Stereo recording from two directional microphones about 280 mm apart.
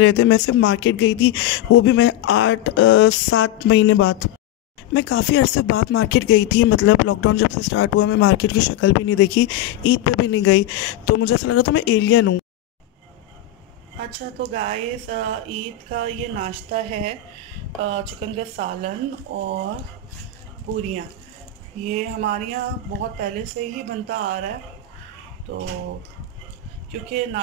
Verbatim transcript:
रहे थे। मैं सिर्फ मार्केट गई थी, वो भी मैं आठ सात महीने बाद। मैं काफ़ी अरसे बाद मार्केट गई थी, मतलब लॉकडाउन जब से स्टार्ट हुआ मैं मार्केट की शक्ल भी नहीं देखी, ईद पे भी नहीं गई, तो मुझे ऐसा लगा था मैं एलियन हूँ। अच्छा तो गाइस ईद का ये नाश्ता है, चिकन का सालन और पूरियाँ। ये हमारे यहाँ बहुत पहले से ही बनता आ रहा है, तो क्योंकि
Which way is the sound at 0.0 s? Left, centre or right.
Left.